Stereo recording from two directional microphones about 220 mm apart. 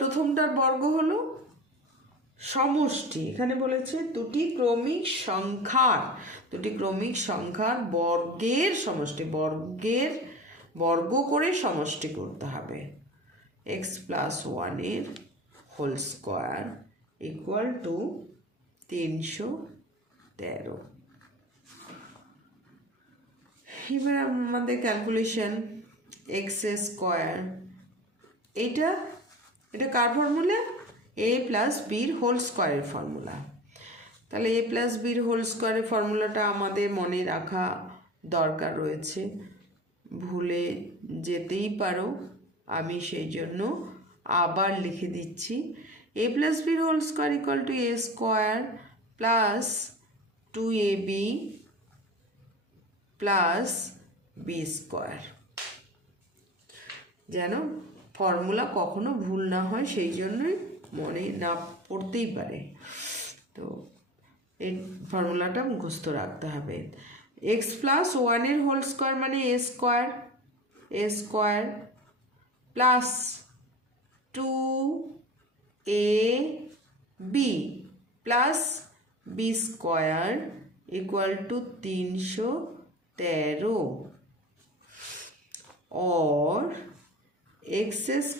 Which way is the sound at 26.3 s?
35° right (ahead or behind).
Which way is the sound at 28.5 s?
35° right (ahead or behind).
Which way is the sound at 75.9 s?
30° right (ahead or behind).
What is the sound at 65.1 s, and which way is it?
Speech, 35° right (ahead or behind).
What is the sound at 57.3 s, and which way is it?
Speech, 40° right (ahead or behind).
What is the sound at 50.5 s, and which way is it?
Speech, 30° right (ahead or behind).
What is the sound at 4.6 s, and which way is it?
Speech, 25° right (ahead or behind).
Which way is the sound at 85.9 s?
30° right (ahead or behind).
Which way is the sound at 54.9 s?
35° right (ahead or behind).